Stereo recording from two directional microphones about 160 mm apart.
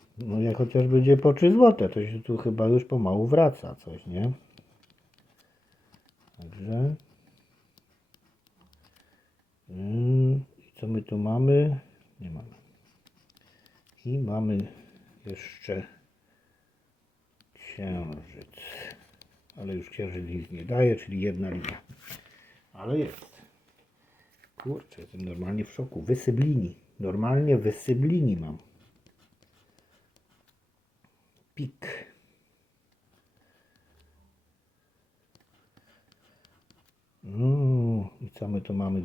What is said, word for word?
No jak chociaż będzie po trzy złote, to się tu chyba już pomału wraca coś, nie? Także... Hmm, co my tu mamy? Nie mamy. I mamy jeszcze księżyc. Ale już księżyc nic nie daje, czyli jedna linia. Ale jest. Kurczę, jestem normalnie w szoku. Wysyp linii. Normalnie wysyp linii mam. Pik. No i co my tu mamy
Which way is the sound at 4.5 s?
5° left (ahead or behind).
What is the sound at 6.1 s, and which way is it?
Speech, 25° left (ahead or behind).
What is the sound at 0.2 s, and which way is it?
Speech, 25° left (ahead or behind).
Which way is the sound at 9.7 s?
15° left (ahead or behind).